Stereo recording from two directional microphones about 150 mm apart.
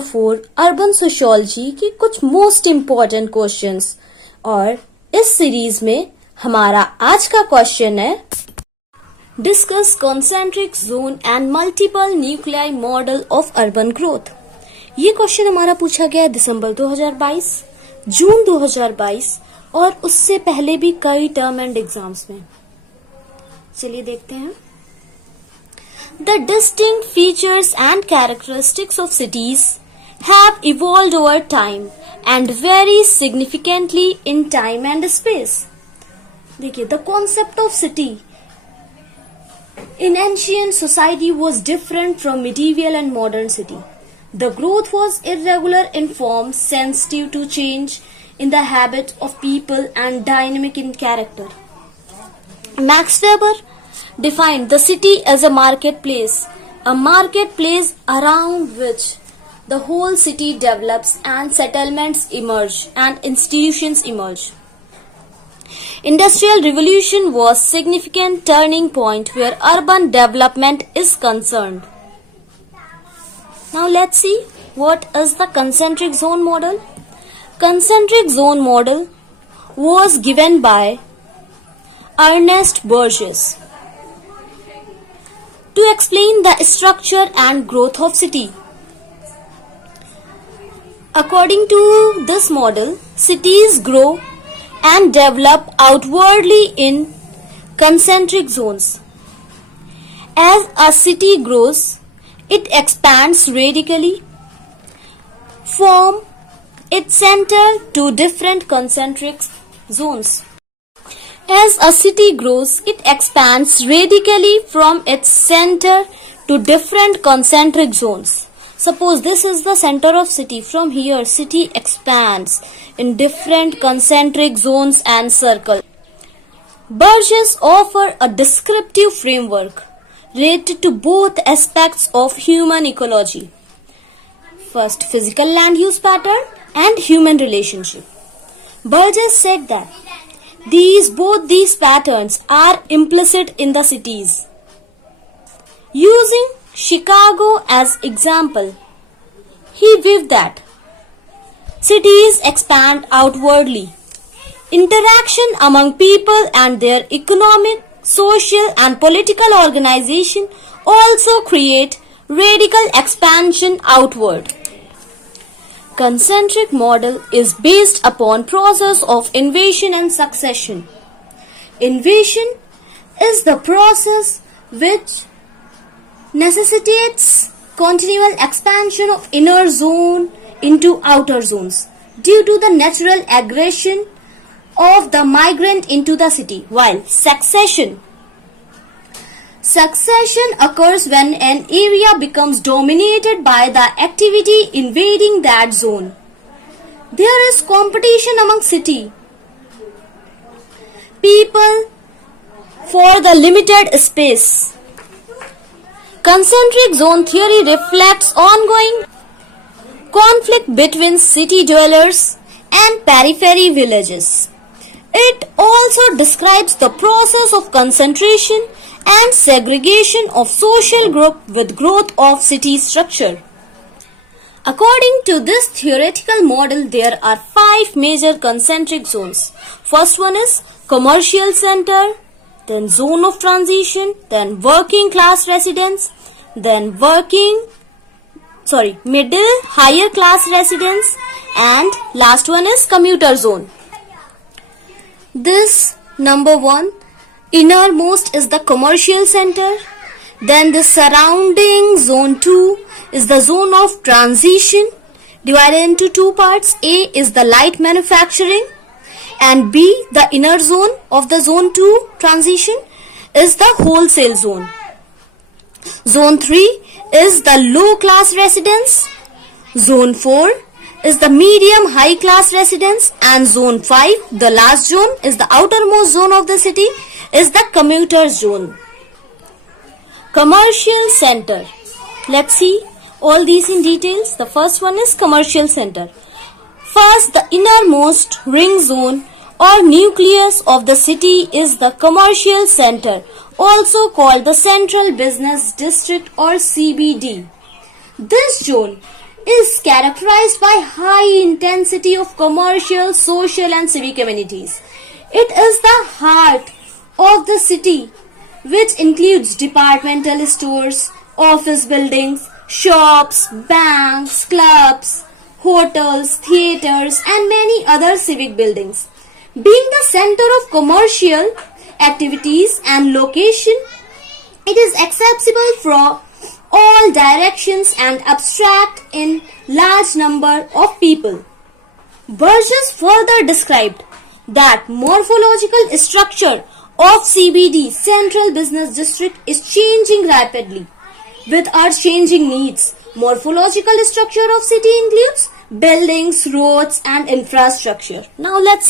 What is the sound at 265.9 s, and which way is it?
A woman's voice, 55° right (ahead or behind).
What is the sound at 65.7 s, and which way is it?
A woman's voice, 45° right (ahead or behind).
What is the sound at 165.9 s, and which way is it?
A woman's voice, 40° right (ahead or behind).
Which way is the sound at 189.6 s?
55° right (ahead or behind).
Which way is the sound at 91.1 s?
45° right (ahead or behind).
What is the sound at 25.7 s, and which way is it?
A woman's voice, 50° right (ahead or behind).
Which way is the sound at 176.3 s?
60° right (ahead or behind).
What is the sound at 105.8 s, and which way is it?
A woman's voice, 50° right (ahead or behind).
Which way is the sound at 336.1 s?
45° right (ahead or behind).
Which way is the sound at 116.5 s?
45° right (ahead or behind).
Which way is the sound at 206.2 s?
35° right (ahead or behind).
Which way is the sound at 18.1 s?
55° right (ahead or behind).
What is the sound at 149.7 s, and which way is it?
Speech, 30° right (ahead or behind).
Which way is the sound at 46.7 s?
50° right (ahead or behind).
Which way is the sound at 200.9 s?
55° right (ahead or behind).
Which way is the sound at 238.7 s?
45° right (ahead or behind).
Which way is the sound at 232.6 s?
40° right (ahead or behind).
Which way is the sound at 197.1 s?
60° right (ahead or behind).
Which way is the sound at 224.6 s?
40° right (ahead or behind).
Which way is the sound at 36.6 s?
50° right (ahead or behind).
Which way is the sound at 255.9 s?
55° right (ahead or behind).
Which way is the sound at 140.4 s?
50° right (ahead or behind).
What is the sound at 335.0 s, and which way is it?
A woman's voice, 60° right (ahead or behind).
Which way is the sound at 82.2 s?
40° right (ahead or behind).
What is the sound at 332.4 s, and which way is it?
Speech, 50° right (ahead or behind).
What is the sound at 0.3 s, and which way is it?
A woman's voice, 30° right (ahead or behind).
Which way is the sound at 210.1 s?
40° right (ahead or behind).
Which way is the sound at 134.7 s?
45° right (ahead or behind).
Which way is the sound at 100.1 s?
45° right (ahead or behind).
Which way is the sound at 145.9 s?
45° right (ahead or behind).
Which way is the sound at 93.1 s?
45° right (ahead or behind).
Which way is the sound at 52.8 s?
45° right (ahead or behind).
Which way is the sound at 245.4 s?
60° right (ahead or behind).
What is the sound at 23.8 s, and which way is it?
Speech, 50° right (ahead or behind).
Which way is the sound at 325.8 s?
55° right (ahead or behind).